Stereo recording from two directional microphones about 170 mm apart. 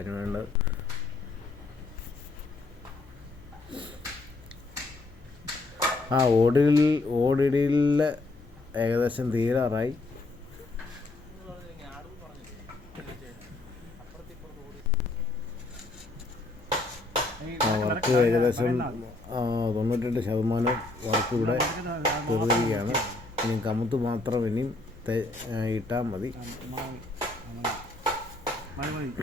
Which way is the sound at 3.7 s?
30° right (ahead or behind).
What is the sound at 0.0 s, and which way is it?
Speech, 15° right (ahead or behind).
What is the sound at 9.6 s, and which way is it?
Speech, 20° right (ahead or behind).